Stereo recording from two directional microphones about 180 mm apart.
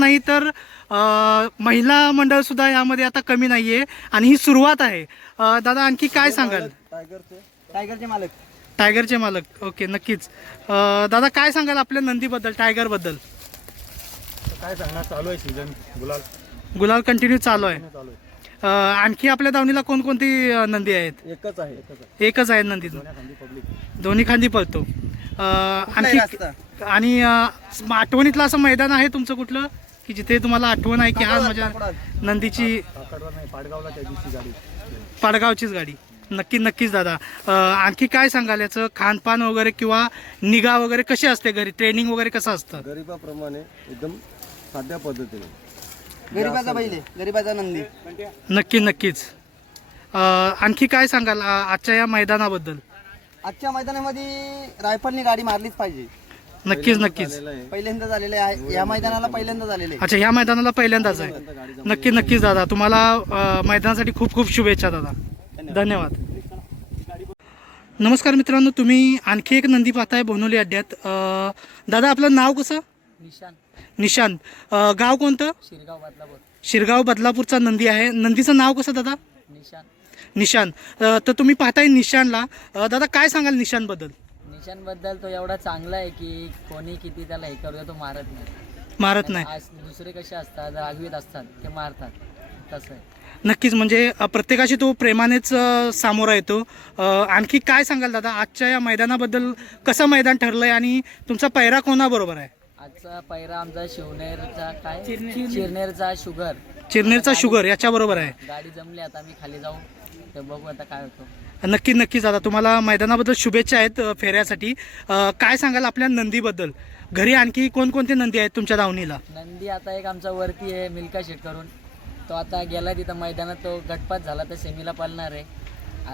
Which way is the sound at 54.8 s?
40° right (ahead or behind).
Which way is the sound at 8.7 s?
Centre (ahead or behind).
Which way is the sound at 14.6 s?
20° right (ahead or behind).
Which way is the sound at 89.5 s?
20° right (ahead or behind).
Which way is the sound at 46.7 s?
45° right (ahead or behind).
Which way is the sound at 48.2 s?
5° right (ahead or behind).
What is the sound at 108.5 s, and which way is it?
Speech, 20° right (ahead or behind).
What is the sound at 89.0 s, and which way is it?
Speech, centre (ahead or behind).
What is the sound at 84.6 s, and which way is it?
Speech, 20° right (ahead or behind).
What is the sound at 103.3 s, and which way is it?
Speech, 20° right (ahead or behind).